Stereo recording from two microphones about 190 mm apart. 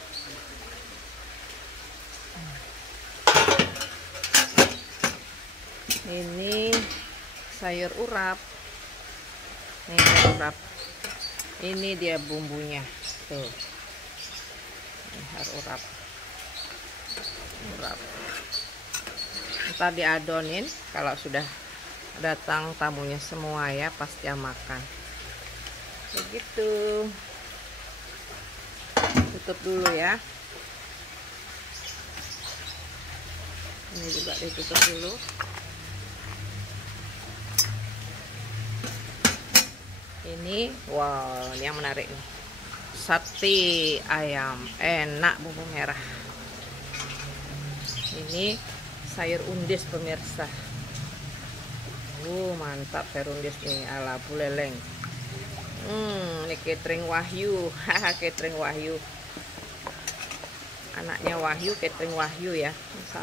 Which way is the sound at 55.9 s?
5° right (ahead or behind).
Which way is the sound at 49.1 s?
Centre (ahead or behind).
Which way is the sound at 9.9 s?
35° right (ahead or behind).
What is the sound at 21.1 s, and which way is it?
Speech, centre (ahead or behind).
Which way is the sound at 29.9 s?
10° right (ahead or behind).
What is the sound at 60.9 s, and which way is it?
Speech, 5° right (ahead or behind).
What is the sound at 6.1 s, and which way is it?
Cutlery, 10° right (ahead or behind).